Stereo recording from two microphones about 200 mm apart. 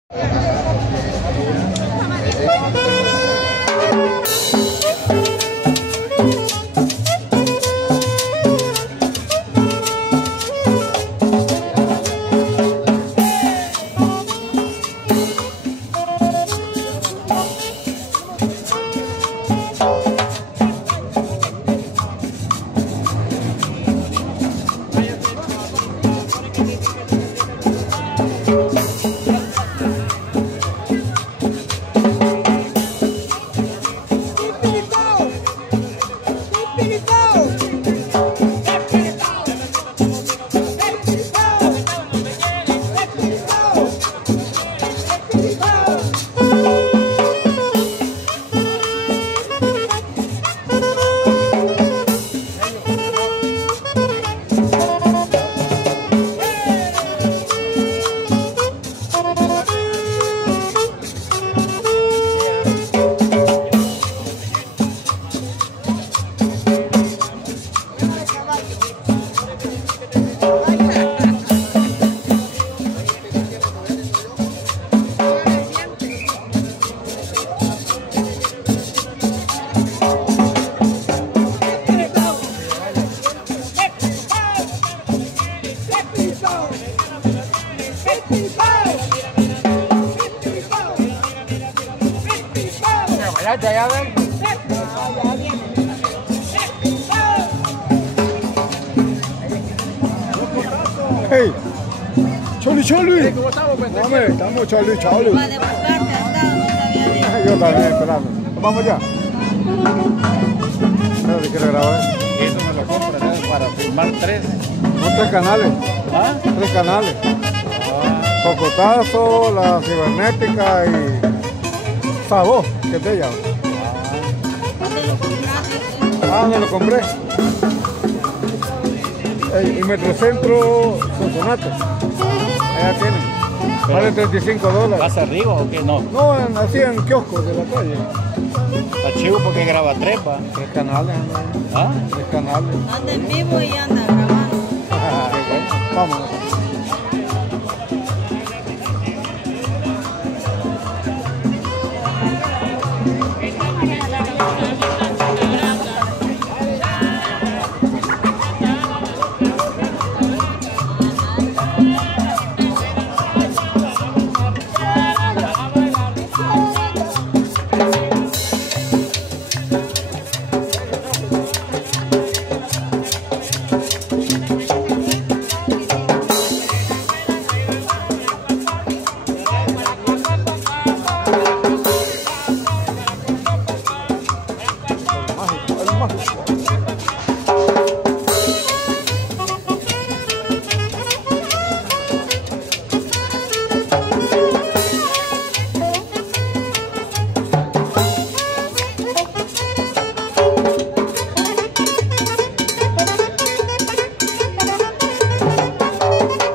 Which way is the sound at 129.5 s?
10° left (ahead or behind).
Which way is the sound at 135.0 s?
40° right (ahead or behind).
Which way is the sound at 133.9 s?
Centre (ahead or behind).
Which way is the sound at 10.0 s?
20° left (ahead or behind).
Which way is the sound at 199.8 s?
15° left (ahead or behind).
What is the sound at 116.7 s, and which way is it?
Speech, centre (ahead or behind).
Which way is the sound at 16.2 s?
20° left (ahead or behind).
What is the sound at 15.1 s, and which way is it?
Music, 50° left (ahead or behind).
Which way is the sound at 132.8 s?
5° left (ahead or behind).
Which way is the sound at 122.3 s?
10° left (ahead or behind).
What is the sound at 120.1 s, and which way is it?
Music, 15° left (ahead or behind).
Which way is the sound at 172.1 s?
20° left (ahead or behind).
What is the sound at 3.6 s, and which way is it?
Drum kit, 20° left (ahead or behind).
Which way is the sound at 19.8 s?
25° left (ahead or behind).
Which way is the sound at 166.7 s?
25° left (ahead or behind).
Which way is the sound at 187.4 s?
15° left (ahead or behind).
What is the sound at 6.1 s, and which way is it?
Music, 10° left (ahead or behind).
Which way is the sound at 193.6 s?
15° left (ahead or behind).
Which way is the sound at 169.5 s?
20° left (ahead or behind).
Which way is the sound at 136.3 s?
10° left (ahead or behind).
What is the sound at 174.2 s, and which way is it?
Music, 15° left (ahead or behind).